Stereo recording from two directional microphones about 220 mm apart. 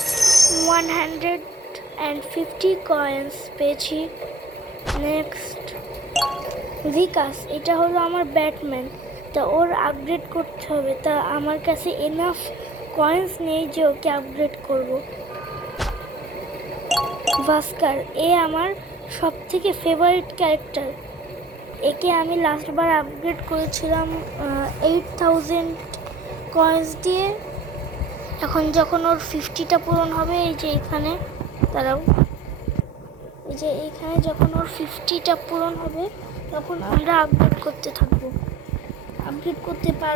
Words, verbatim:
One hundred and fifty coins পেয়েছি। Next Vikas, এটা হলো আমার ব্যাটম্যান, তা ওর আপগ্রেড করতে হবে, তা আমার কাছে এনাফ কয়েন্স নেই যে ওকে আপগ্রেড করব। ভাস্কার, এ আমার সব থেকে ফেভারিট ক্যারেক্টার, একে আমি লাস্টবার আপগ্রেড করেছিলাম এইট থাউজেন্ড কয়েন্স দিয়ে। এখন যখন ওর ফিফটিটা পূরণ হবে, এই যে এখানে দাঁড়াও, এই যে এইখানে যখন ওর ফিফটিটা পূরণ হবে তখন আমরা আপগ্রেড করতে থাকবো, আপগ্রেড করতে পারবো।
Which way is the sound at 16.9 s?
Centre (ahead or behind).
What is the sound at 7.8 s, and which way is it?
A woman's voice, 30° right (ahead or behind).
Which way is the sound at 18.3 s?
30° right (ahead or behind).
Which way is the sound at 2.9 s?
25° right (ahead or behind).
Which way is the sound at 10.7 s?
25° right (ahead or behind).